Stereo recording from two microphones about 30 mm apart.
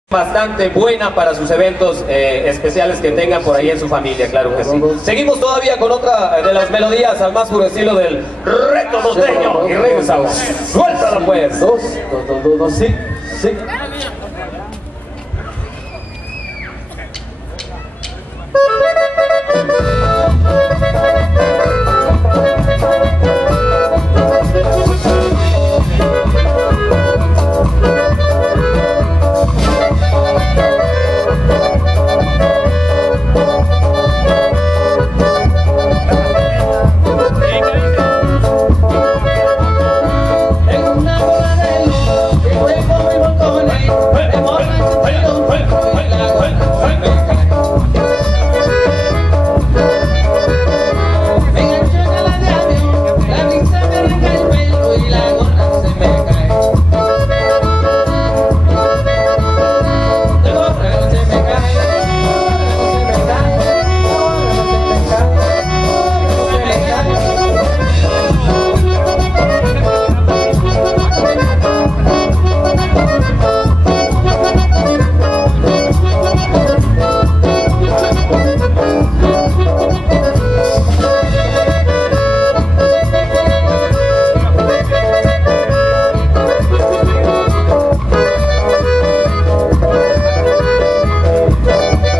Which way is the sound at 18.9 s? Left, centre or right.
Left.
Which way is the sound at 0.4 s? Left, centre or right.
Centre.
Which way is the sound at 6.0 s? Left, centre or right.
Centre.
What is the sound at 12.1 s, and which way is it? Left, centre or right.
A man's voice, left.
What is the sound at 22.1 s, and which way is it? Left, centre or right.
Music, centre.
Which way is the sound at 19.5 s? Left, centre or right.
Centre.